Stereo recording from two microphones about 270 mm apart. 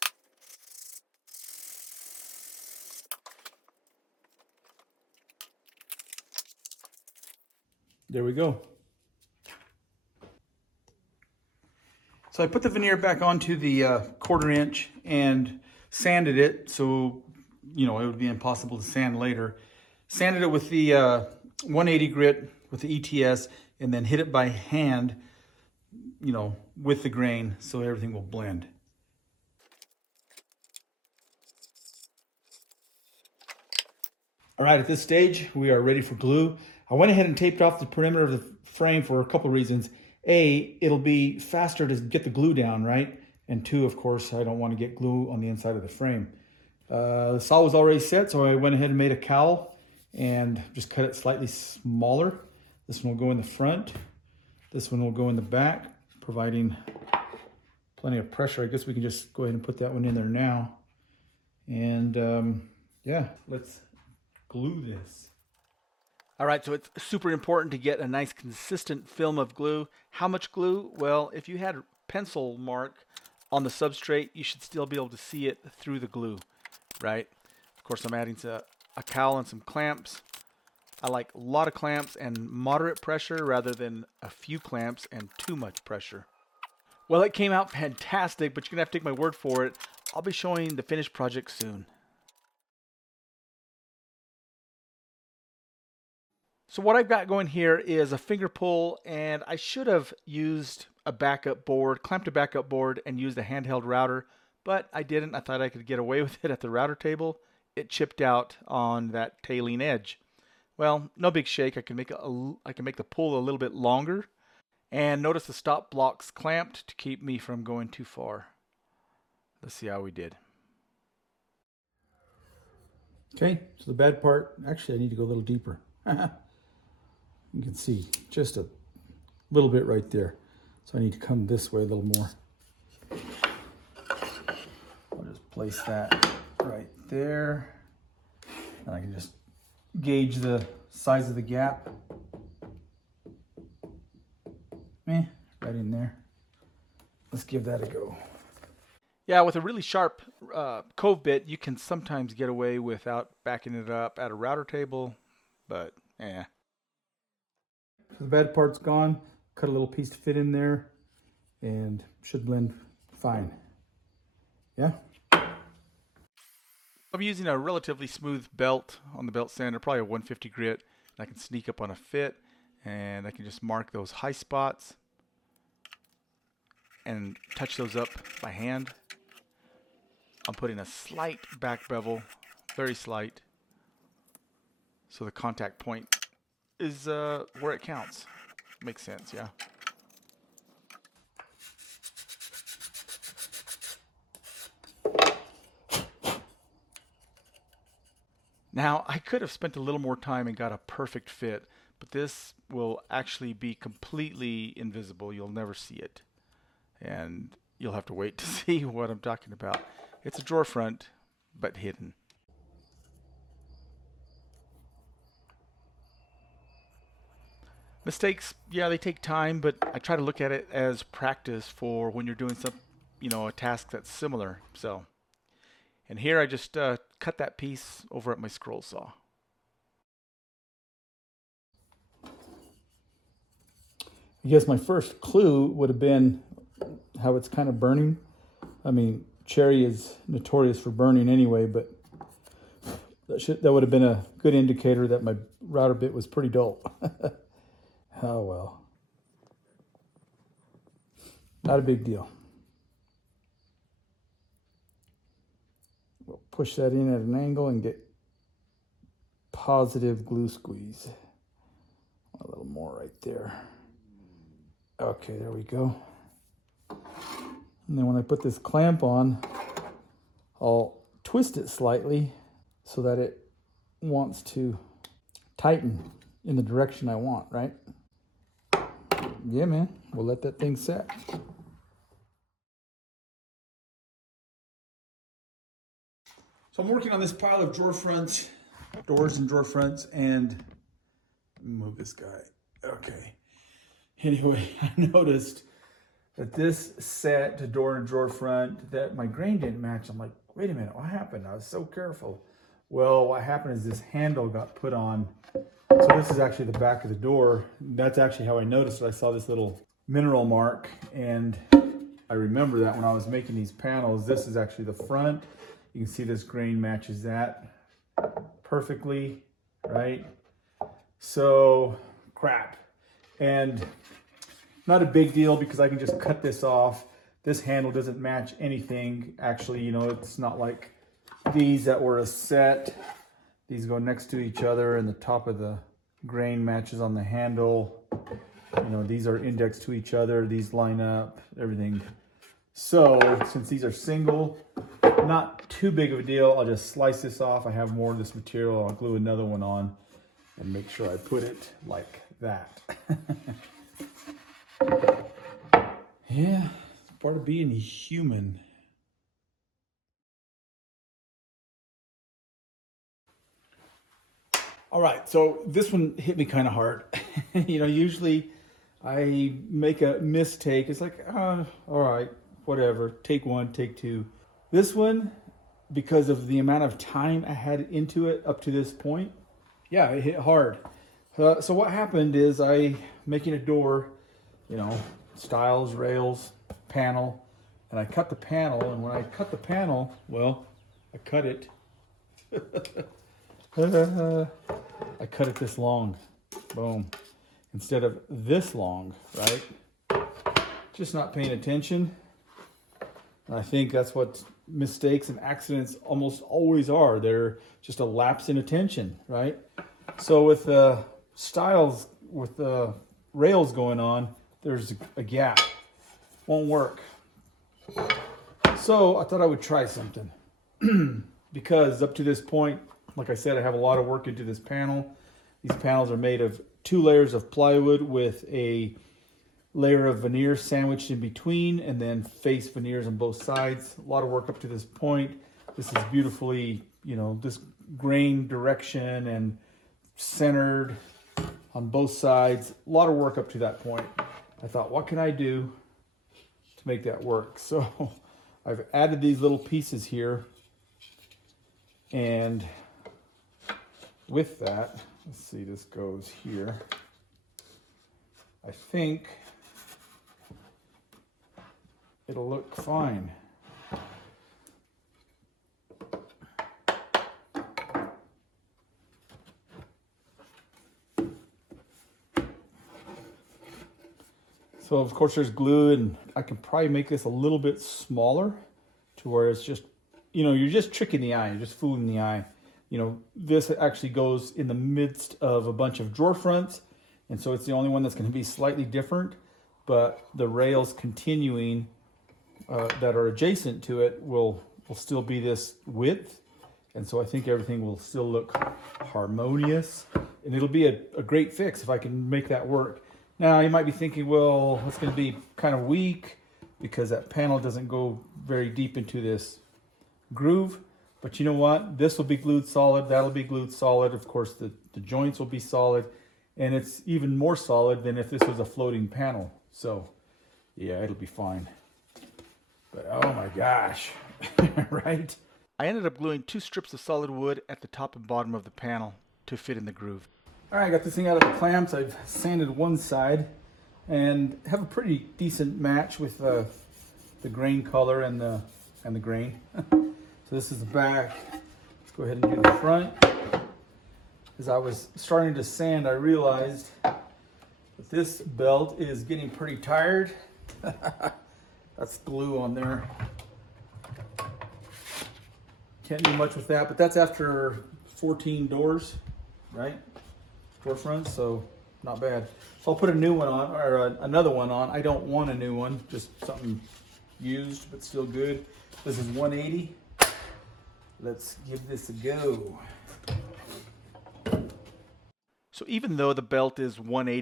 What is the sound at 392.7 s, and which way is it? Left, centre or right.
Speech, left.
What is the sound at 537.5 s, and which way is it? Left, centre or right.
Speech, centre.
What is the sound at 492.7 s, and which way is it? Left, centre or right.
Speech, centre.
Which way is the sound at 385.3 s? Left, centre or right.
Left.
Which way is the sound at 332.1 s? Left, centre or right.
Centre.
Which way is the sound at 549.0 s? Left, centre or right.
Centre.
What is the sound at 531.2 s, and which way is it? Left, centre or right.
Speech, centre.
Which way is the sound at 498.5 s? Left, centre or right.
Centre.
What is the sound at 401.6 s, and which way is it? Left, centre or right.
Speech, left.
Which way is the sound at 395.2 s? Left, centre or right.
Left.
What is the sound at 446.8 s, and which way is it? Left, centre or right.
Speech, left.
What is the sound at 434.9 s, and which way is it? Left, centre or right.
Speech, left.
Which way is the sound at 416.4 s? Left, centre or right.
Left.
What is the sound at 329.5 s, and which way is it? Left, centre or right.
Speech, centre.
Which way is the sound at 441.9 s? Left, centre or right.
Left.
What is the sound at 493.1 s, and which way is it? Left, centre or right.
Speech, left.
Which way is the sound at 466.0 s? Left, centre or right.
Centre.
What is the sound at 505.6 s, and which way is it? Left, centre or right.
Speech, left.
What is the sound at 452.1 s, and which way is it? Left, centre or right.
Speech, left.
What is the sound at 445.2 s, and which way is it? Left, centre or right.
Speech, left.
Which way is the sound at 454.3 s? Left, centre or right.
Left.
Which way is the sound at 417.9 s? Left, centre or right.
Centre.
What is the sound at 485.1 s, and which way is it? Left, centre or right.
Speech, left.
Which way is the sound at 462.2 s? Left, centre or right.
Left.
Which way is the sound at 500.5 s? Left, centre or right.
Left.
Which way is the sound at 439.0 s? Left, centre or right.
Left.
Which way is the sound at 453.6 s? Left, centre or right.
Centre.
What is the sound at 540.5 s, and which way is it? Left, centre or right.
Speech, centre.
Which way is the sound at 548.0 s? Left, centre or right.
Centre.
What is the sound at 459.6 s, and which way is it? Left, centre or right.
Filing, centre.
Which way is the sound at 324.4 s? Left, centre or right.
Centre.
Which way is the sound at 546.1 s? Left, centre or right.
Centre.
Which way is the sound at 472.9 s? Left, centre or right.
Centre.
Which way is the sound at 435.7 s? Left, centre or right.
Centre.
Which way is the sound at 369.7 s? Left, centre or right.
Left.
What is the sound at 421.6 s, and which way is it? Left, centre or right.
Speech, left.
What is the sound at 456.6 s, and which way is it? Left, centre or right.
Dishes, centre.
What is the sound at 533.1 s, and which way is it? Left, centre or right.
Speech, centre.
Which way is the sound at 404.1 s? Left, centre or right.
Left.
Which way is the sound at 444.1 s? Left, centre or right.
Centre.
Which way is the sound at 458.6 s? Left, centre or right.
Left.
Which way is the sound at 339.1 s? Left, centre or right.
Centre.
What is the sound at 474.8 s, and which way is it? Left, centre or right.
Speech, left.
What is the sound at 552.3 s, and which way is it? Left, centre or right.
Speech, centre.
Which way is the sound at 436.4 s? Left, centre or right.
Left.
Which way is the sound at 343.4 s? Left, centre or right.
Centre.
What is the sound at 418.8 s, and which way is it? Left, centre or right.
Speech, left.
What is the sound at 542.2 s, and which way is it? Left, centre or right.
Speech, centre.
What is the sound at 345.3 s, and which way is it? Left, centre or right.
Speech, centre.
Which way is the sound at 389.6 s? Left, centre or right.
Left.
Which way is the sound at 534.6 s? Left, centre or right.
Centre.